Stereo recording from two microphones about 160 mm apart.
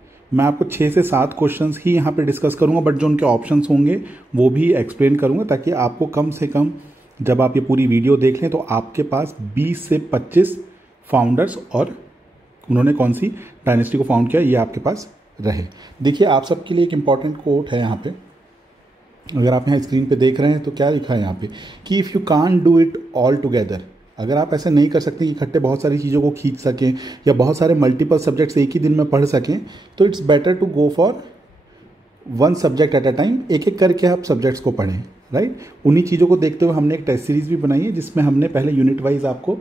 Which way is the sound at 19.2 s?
25° right (ahead or behind).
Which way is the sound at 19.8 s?
25° right (ahead or behind).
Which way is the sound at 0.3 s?
15° right (ahead or behind).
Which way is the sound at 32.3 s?
20° right (ahead or behind).